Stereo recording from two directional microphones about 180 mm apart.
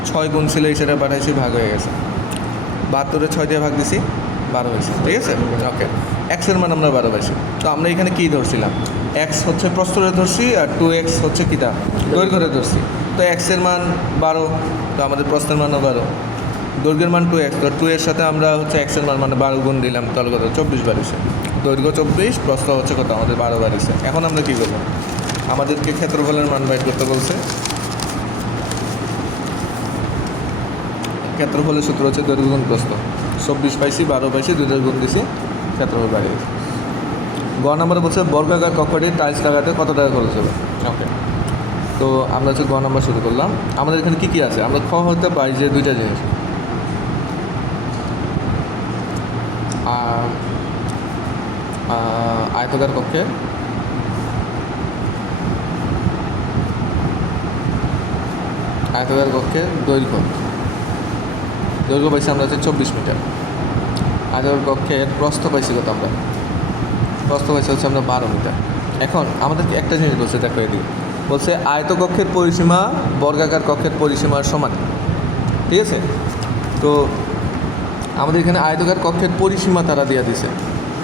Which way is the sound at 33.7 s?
35° left (ahead or behind).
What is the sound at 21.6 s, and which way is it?
Speech, 45° left (ahead or behind).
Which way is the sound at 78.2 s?
25° left (ahead or behind).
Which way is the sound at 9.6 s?
30° left (ahead or behind).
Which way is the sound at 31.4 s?
35° left (ahead or behind).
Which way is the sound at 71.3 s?
25° left (ahead or behind).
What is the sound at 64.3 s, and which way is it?
Speech, 25° left (ahead or behind).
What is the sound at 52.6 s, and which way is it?
Speech, 30° left (ahead or behind).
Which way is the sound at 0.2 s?
40° left (ahead or behind).